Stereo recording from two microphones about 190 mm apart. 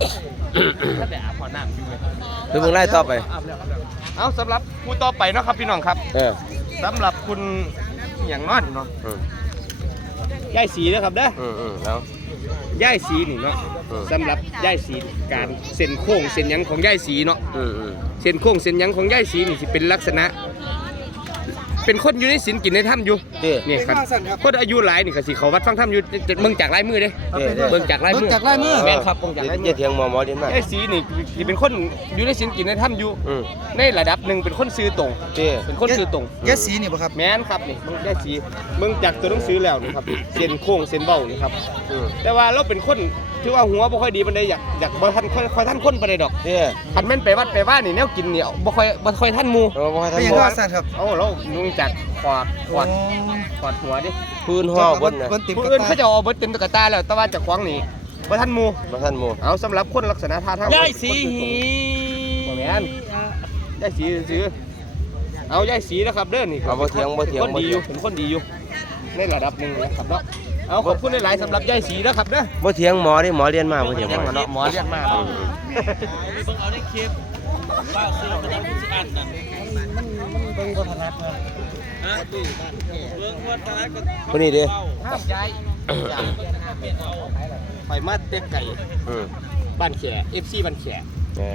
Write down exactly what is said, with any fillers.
ถ้าแต่อาบพอน้ำอยู่เลยหรือมึงไล่ต่อไปเอาสำหรับผู้ต่อไปเนาะครับพี่น้องครับเออสำหรับคุณอย่างน้อยเนาะย่ายสีนะครับเด้อแล้วย่ายสีนี่เนาะสำหรับย่ายสีการเส้นโค้งเส้นยังของย่ายสีเนาะเส้นโค้งเส้นยังของย่ายสีนี่สิเป็นลักษณะเป็นคนอยู่ในศีลกินในถ้ำอยู่นี่ครับคนอายุหลายนี่ก็สิเขาวัดฟังถ้ำอยู่เมืองจากลายมือเด้เมืองจากลายมือจากลายมือแม่ครับเมืองจากลายมือเทียงมอมอเด่นมากย่ายสีนี่สิเป็นคนอยู่ในศีลกินในถ้ำอยู่ในระดับหนึ่งเป็นคนซื้อตรงเป็นคนซื้อตรงย่ายสีนี่ป่ะครับแม่นครับนี่ย่ายสีเมืองจากตัวต้องซื้อแล้วนี่ครับเส้นโค้งเส้นเบ้านี่ครับแต่ว่าเราเป็นคนที่ว่าหัวบ่ค่อยดีปานใดอยากอยากบ่ทันค่อยท่านคนปานใดดอกคันแม่นไปวัดไปว่านี่แนวกินเนี่ยบ่ค่อยบ่ค่อยท่านหมู่บ่ค่อยท่านหมู่ครับโอ้เราลุงจัดขวาดขวาดขวาดหัวดิพื้นห่อบนน่ะพื้นเขาจะเอาเบิดเต็มตะกะตาแล้วแต่ว่าจากขวางนี่บ่ทันหมู่บ่ทันหมู่เอาสำหรับคนลักษณะท่าทางย่ายสีบ่แม่นย่ายสีซื่อเอาย่ายสีนะครับเด้อนี่บ่เถียงบ่เถียงคนดีอยู่เป็นคนดีอยู่ในระดับนึงนะครับเนาะเอาขอบคุณหลายๆสำหรับย่ายสีนะครับเด้อบ่เถียงหมอนี่หมอเรียนมาบ่เถียงหมอเนาะหมอเรียนมาเบิ่งเอาในคลิปว่าซื้อมาจากที่อันนั่นมันมันเบิ่งบ่ถนัดนะฮะเบิ่งบ่ถนัดก็คนนี้ดิครับยายไปมาเตะไก่บ้านแข เอฟ ซี บ้านแข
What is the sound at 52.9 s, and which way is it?
Speech, 60° right (ahead or behind).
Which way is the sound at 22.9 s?
65° left (ahead or behind).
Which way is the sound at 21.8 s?
65° left (ahead or behind).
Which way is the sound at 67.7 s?
35° left (ahead or behind).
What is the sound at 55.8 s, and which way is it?
Speech, 25° left (ahead or behind).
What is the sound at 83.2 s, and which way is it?
Speech, 55° right (ahead or behind).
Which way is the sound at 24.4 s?
65° left (ahead or behind).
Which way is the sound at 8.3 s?
10° left (ahead or behind).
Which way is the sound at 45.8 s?
40° left (ahead or behind).